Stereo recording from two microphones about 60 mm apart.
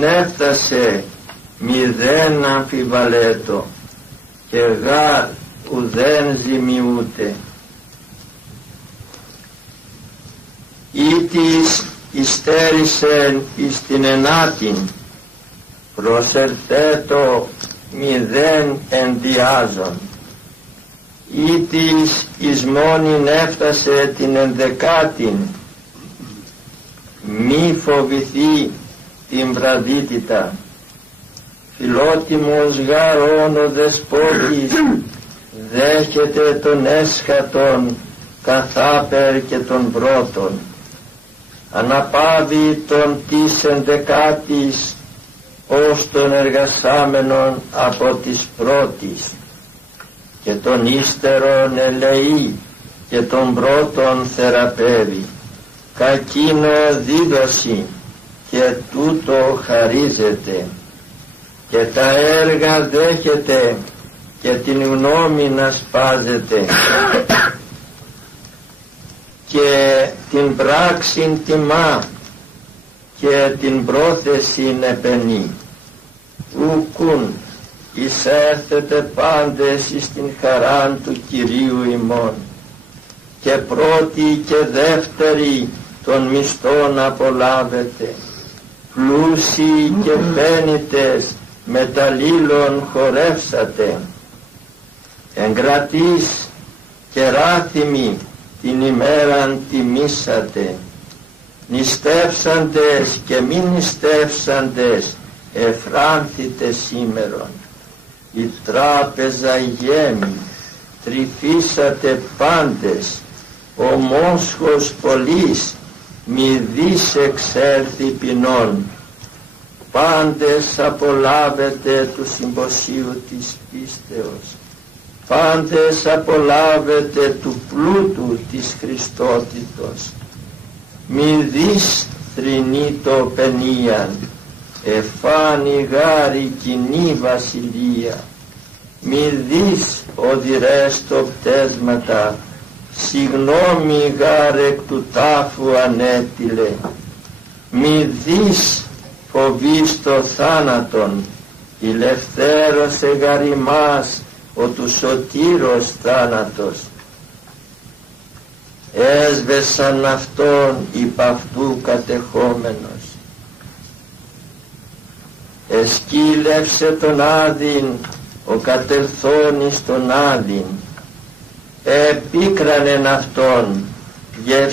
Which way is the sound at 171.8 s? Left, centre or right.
Left.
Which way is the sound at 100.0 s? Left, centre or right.
Left.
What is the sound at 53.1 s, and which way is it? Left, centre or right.
A man's voice, left.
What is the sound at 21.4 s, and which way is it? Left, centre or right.
Speech, left.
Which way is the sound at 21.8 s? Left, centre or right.
Left.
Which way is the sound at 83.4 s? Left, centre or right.
Left.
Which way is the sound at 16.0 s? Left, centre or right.
Left.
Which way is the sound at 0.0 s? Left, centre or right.
Left.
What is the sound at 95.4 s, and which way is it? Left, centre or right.
A man's voice, left.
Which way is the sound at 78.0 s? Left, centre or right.
Left.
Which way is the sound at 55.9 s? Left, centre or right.
Centre.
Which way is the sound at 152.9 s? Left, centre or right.
Left.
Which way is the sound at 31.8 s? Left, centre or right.
Left.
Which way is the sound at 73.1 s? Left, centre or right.
Left.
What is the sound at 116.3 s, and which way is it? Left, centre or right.
Speech, left.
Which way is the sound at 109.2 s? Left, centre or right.
Left.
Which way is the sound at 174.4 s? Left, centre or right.
Left.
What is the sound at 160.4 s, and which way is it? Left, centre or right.
A man's voice, centre.